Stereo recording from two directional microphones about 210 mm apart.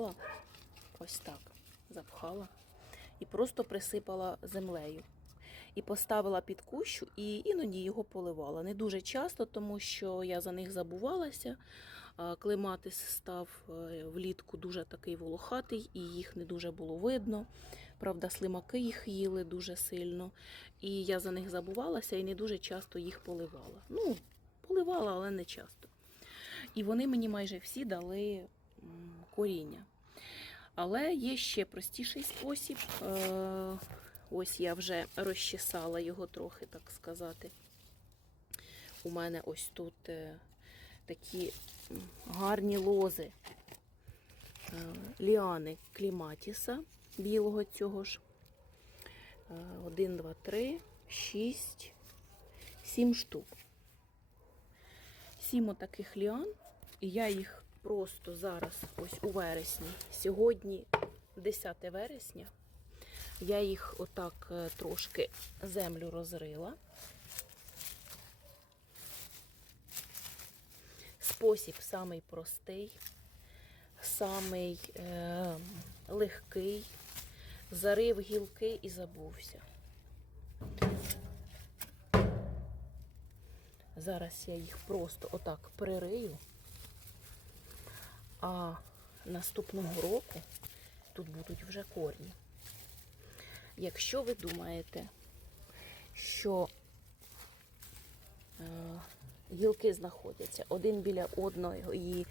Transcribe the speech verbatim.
ось так запхала і просто присипала землею. І поставила під кущу, і іноді його поливала. Не дуже часто, тому що я за них забувалася. Клематис став влітку дуже такий волохатий, і їх не дуже було видно. Правда, слимаки їх їли дуже сильно. І я за них забувалася і не дуже часто їх поливала. Ну, поливала, але не часто. І вони мені майже всі дали коріння. Але є ще простіший спосіб. Ось я вже розчесала його трохи, так сказати. У мене ось тут такі гарні лози ліани клематіса, білого цього ж. Один, два, три, шість, сім штук. Сім отаких ліан. І я їх просто зараз, ось у вересні, сьогодні десяте вересня, я їх отак трошки землю розрила. Спосіб самий простий, самий е, легкий. Зарив гілки і забувся. Зараз я їх просто отак пририю. А наступного року тут будуть вже корні. Якщо ви думаєте, що е, гілки знаходяться один біля одного і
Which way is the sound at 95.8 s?
15° right (ahead or behind).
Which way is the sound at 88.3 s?
10° right (ahead or behind).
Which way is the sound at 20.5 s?
Centre (ahead or behind).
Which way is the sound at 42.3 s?
5° right (ahead or behind).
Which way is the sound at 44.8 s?
10° left (ahead or behind).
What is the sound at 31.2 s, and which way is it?
Speech, centre (ahead or behind).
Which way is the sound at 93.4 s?
10° right (ahead or behind).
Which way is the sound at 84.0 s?
10° right (ahead or behind).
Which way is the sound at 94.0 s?
5° left (ahead or behind).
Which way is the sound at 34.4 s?
10° right (ahead or behind).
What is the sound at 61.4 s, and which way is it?
Speech, centre (ahead or behind).